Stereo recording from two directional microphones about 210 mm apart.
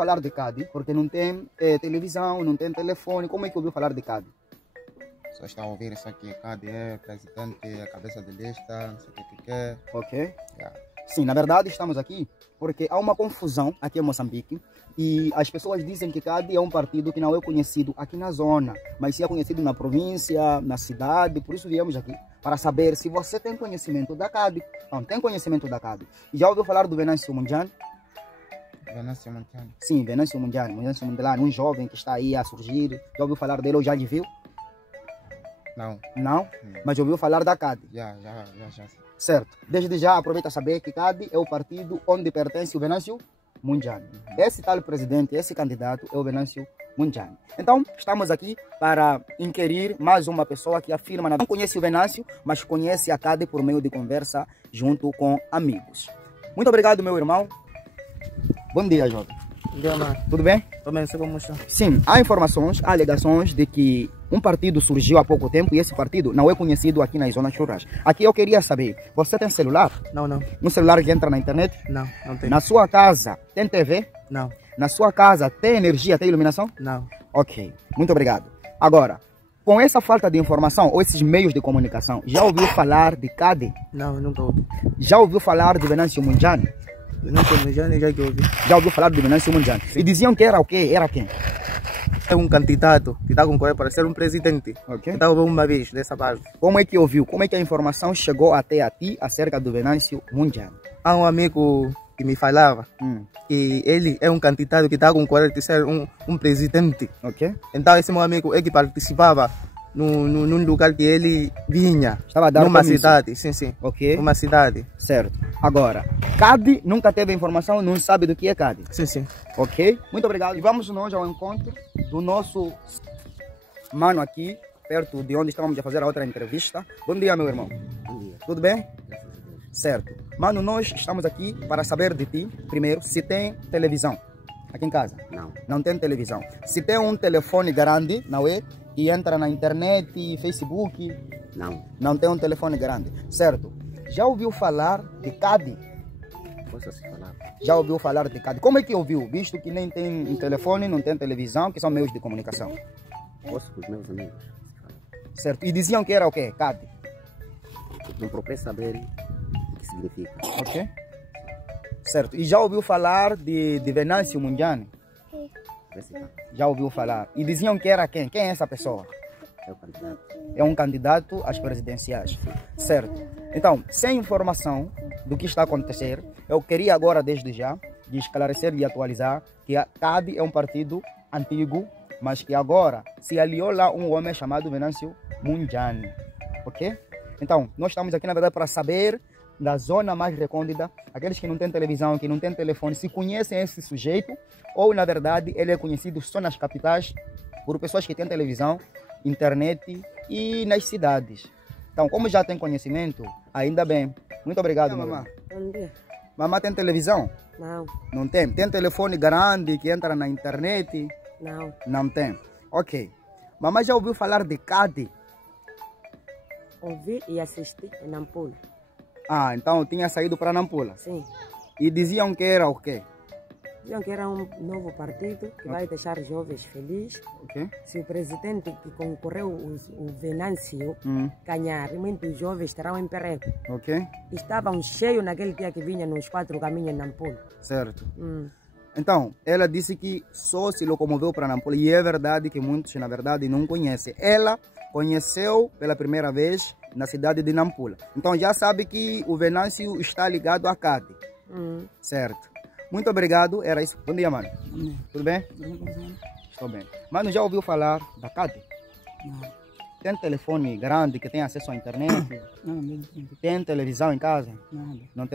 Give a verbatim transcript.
falar de C A D, porque não tem é, televisão, não tem telefone, como é que ouviu falar de C A D? Só está a ouvir isso aqui, C A D é presidente, a cabeça de lista, não sei o que quer. Ok. Yeah. Sim, na verdade estamos aqui porque há uma confusão aqui em Moçambique e as pessoas dizem que C A D é um partido que não é conhecido aqui na zona, mas sim é conhecido na província, na cidade, por isso viemos aqui para saber se você tem conhecimento da C A D. Não, tem conhecimento da C A D. Já ouviu falar do Venâncio Mondlane? Venâncio Mondlane? Sim, Venâncio Mondlane, Venâncio Mondlane, um jovem que está aí a surgir. Já ouviu falar dele ou já lhe viu? Não. Não? Hum. Mas ouviu falar da C A D? Já, já, já, já. Certo. Desde já aproveita a saber que C A D é o partido onde pertence o Venâncio Mondlane. Uhum. Esse tal presidente, esse candidato é o Venâncio Mondlane. Então, estamos aqui para inquirir mais uma pessoa que afirma não conhece o Venâncio, mas conhece a C A D por meio de conversa junto com amigos. Muito obrigado, meu irmão. Bom dia, jovem. Bom dia, mano. Tudo bem? Tudo bem, você como está? Sim, há informações, há alegações de que um partido surgiu há pouco tempo e esse partido não é conhecido aqui nas zonas rurais. Aqui eu queria saber, você tem celular? Não, não. Um celular que entra na internet? Não, não tem. Na sua casa tem T V? Não. Na sua casa tem energia, tem iluminação? Não. Ok, muito obrigado. Agora, com essa falta de informação ou esses meios de comunicação, já ouviu falar de C A D? Não, nunca ouvi. Já ouviu falar de Venâncio Mondlane? Venâncio Mondlane já que ouvi. Já ouviu falar de Venâncio Mondlane? E diziam que era o quê? Era quem? É um candidato que está concorrendo para ser um presidente. Ok. Está ouvindo uma vez dessa parte. Como é que ouviu? Como é que a informação chegou até a ti acerca do Venâncio Mondlane? Há um amigo que me falava hum. que ele é um candidato que está concorrendo para ser um, um presidente. Ok. Então esse meu amigo é que participava no, no, num lugar que ele vinha. Estava a dar numa cidade, sim, sim. Ok. Numa cidade. Certo. Agora, C A D nunca teve informação, não sabe do que é C A D. Sim, sim. Ok. Muito obrigado. E vamos nós ao encontro do nosso mano aqui, perto de onde estamos a fazer a outra entrevista. Bom dia, meu irmão. Bom dia. Tudo bem? Graças a Deus. Certo. Mano, nós estamos aqui para saber de ti, primeiro, se tem televisão aqui em casa. Não. Não tem televisão. Se tem um telefone grande, não é? E entra na internet, Facebook. Não. Não tem um telefone grande. Certo. Já ouviu falar de C A D? Posso se falar? Já ouviu falar de C A D? Como é que ouviu? Visto que nem tem telefone, não tem televisão, que são meios de comunicação. Posso com os meus amigos. Certo. E diziam que era o quê? C A D? Não procurei saber o que significa. Ok. Certo. E já ouviu falar de, de Venâncio Mondlane? Já ouviu falar. E diziam que era quem? Quem é essa pessoa? É o candidato. É um candidato às presidenciais. Certo. Então, sem informação do que está a acontecer, eu queria agora, desde já, de esclarecer e atualizar que a C A D é um partido antigo, mas que agora se aliou lá um homem chamado Venâncio Mondlane. Ok? Então, nós estamos aqui, na verdade, para saber da zona mais recôndita, aqueles que não têm televisão, que não têm telefone, se conhecem esse sujeito, ou na verdade ele é conhecido só nas capitais por pessoas que têm televisão, internet e nas cidades. Então, como já tem conhecimento, ainda bem. Muito obrigado, mamãe. Bom dia. Mamãe tem televisão? Não. Não tem? Tem telefone grande que entra na internet? Não. Não tem. Ok. Mamãe já ouviu falar de C A D? Ouvi e assisti em Nampula. Ah, então tinha saído para Nampula? Sim. E diziam que era o quê? Diziam que era um novo partido que okay. vai deixar jovens felizes. Okay. Se o presidente que concorreu, o, o Venâncio, hum. ganhar, muitos jovens terão emprego. Okay. Estavam cheios naquele dia que vinha nos quatro caminhos em Nampula. Certo. Hum. Então, ela disse que só se locomoveu para Nampula. E é verdade que muitos, na verdade, não conhecem. Ela conheceu pela primeira vez na cidade de Nampula. Então já sabe que o Venâncio está ligado a C A D. Hum. Certo. Muito obrigado. Era isso. Bom dia, mano. Hum. Tudo bem? Hum. Estou bem. Mano, já ouviu falar da C A D? Não. Tem telefone grande que tem acesso à internet? Não, não. Tem televisão em casa? Não. Não tem.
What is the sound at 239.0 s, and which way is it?
Speech, 15° left (ahead or behind).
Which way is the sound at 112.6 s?
10° left (ahead or behind).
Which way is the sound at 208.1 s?
10° left (ahead or behind).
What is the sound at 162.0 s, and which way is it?
Speech, 10° left (ahead or behind).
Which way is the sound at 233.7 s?
10° left (ahead or behind).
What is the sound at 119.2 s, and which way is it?
Speech, 45° right (ahead or behind).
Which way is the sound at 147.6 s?
15° left (ahead or behind).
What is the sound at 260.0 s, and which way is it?
Speech, 5° right (ahead or behind).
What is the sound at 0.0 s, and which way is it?
Speech, 15° left (ahead or behind).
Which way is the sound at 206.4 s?
10° left (ahead or behind).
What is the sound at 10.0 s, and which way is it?
Speech, 15° left (ahead or behind).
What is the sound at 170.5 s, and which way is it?
Speech, 10° left (ahead or behind).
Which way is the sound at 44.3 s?
10° left (ahead or behind).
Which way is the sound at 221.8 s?
10° left (ahead or behind).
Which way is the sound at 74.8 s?
10° right (ahead or behind).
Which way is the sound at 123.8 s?
10° left (ahead or behind).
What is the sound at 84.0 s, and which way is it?
Speech, 15° left (ahead or behind).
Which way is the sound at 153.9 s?
10° right (ahead or behind).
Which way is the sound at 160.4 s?
25° right (ahead or behind).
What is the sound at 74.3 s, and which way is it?
Speech, 10° left (ahead or behind).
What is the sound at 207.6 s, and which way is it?
Speech, 10° right (ahead or behind).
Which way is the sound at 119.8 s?
10° right (ahead or behind).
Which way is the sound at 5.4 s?
Centre (ahead or behind).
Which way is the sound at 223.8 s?
10° right (ahead or behind).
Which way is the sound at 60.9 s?
10° left (ahead or behind).